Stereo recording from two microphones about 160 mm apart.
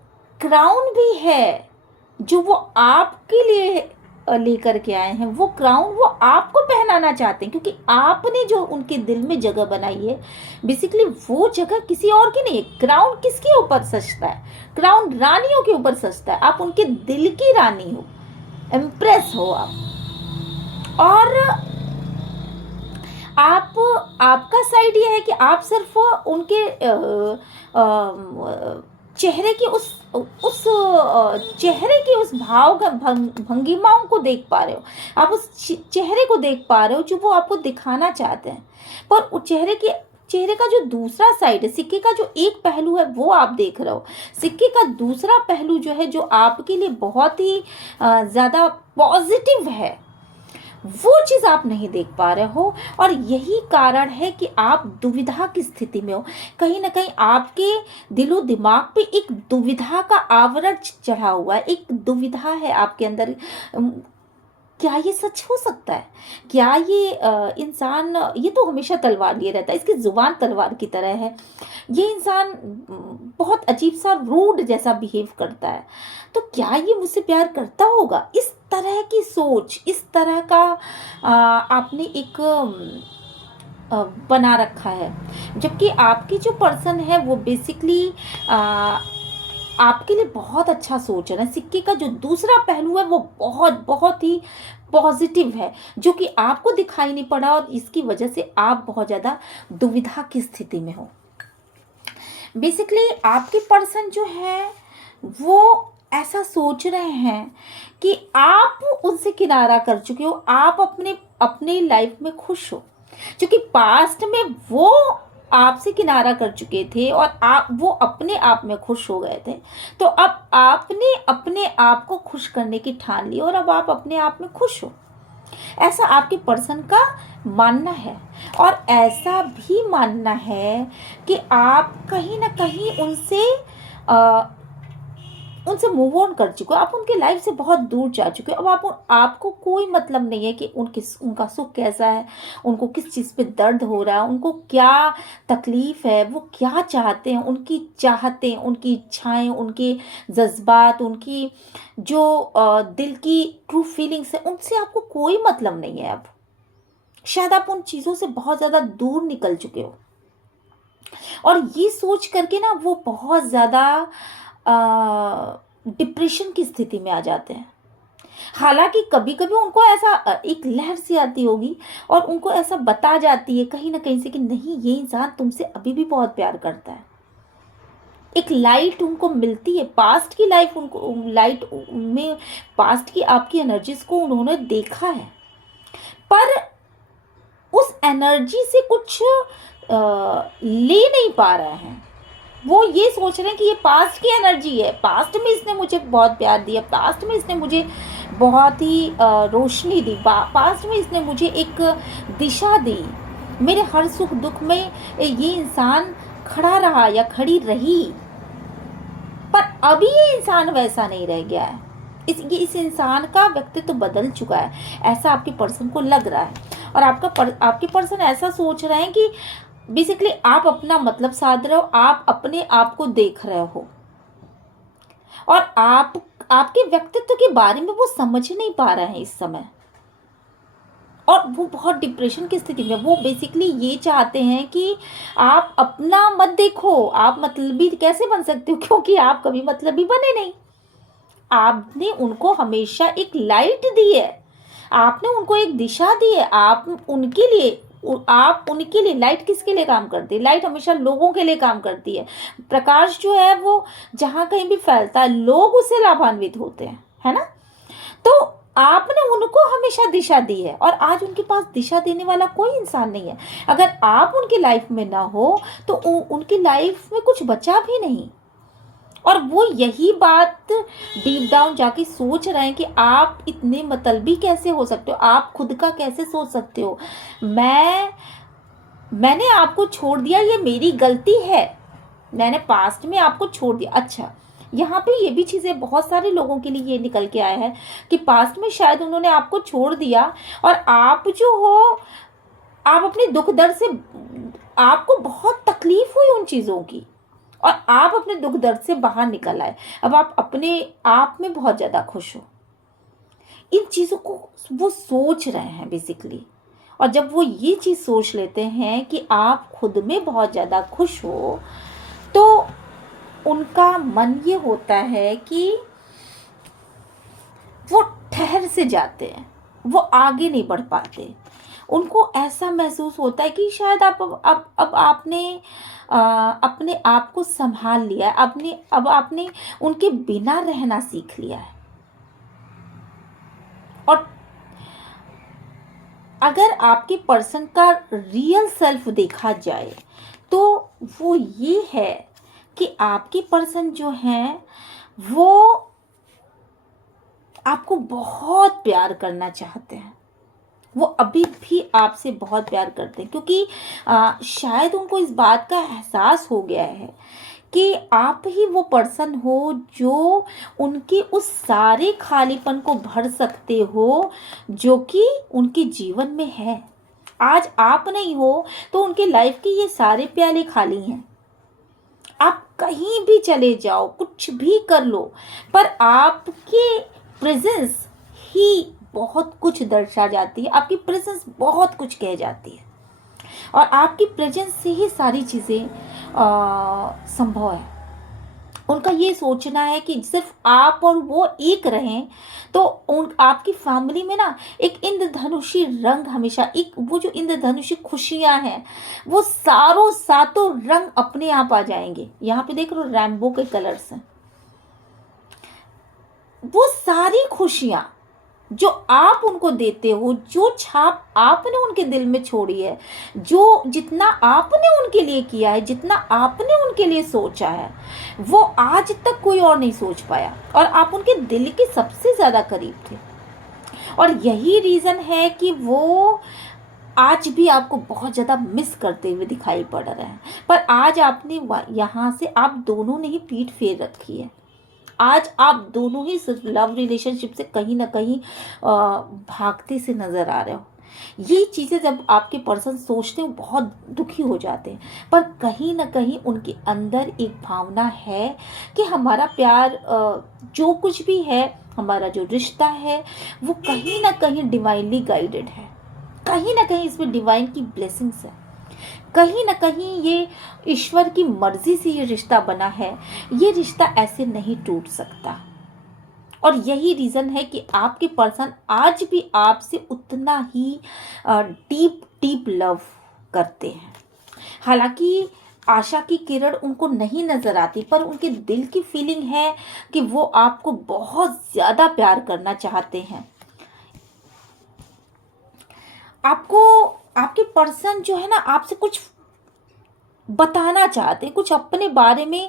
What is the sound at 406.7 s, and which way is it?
A woman's voice, 45° right (ahead or behind).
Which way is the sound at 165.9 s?
50° right (ahead or behind).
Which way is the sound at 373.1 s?
45° right (ahead or behind).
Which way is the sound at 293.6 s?
45° right (ahead or behind).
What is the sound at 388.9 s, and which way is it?
Speech, 45° right (ahead or behind).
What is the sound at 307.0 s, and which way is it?
Speech, 50° right (ahead or behind).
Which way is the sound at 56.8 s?
45° right (ahead or behind).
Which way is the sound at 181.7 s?
40° right (ahead or behind).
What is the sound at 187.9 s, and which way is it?
A woman's voice, 50° right (ahead or behind).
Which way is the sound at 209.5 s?
50° right (ahead or behind).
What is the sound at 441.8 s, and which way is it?
A woman's voice, 45° right (ahead or behind).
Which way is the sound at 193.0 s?
45° right (ahead or behind).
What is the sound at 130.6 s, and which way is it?
Speech, 15° right (ahead or behind).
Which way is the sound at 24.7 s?
45° right (ahead or behind).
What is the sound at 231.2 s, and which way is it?
A woman's voice, 50° right (ahead or behind).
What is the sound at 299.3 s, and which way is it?
A woman's voice, 45° right (ahead or behind).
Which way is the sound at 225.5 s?
50° right (ahead or behind).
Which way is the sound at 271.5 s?
45° right (ahead or behind).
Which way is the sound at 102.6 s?
60° right (ahead or behind).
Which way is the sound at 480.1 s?
50° right (ahead or behind).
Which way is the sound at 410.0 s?
15° right (ahead or behind).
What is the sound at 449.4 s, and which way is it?
A woman's voice, 45° right (ahead or behind).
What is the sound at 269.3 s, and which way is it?
A woman's voice, 45° right (ahead or behind).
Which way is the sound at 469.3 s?
45° right (ahead or behind).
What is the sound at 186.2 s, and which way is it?
Speech, 55° right (ahead or behind).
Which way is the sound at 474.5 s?
45° right (ahead or behind).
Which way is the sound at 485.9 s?
55° right (ahead or behind).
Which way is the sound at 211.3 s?
55° right (ahead or behind).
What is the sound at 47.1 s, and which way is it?
Speech, 45° right (ahead or behind).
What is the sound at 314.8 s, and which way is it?
Speech, 75° right (ahead or behind).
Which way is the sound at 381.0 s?
40° right (ahead or behind).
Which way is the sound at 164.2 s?
50° right (ahead or behind).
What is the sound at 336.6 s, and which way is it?
Speech, 45° right (ahead or behind).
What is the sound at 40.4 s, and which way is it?
A woman's voice, 40° right (ahead or behind).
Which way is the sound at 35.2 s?
45° right (ahead or behind).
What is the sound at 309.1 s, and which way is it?
Speech, 45° right (ahead or behind).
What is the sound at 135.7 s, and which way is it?
A woman's voice, 45° right (ahead or behind).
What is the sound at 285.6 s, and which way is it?
A woman's voice, 45° right (ahead or behind).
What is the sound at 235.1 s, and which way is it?
A woman's voice, 50° right (ahead or behind).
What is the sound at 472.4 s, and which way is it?
A woman's voice, 40° right (ahead or behind).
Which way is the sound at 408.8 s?
45° right (ahead or behind).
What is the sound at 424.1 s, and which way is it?
A woman's voice, 40° right (ahead or behind).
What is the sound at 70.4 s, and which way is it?
A woman's voice, 45° right (ahead or behind).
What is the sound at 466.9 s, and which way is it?
A woman's voice, 40° right (ahead or behind).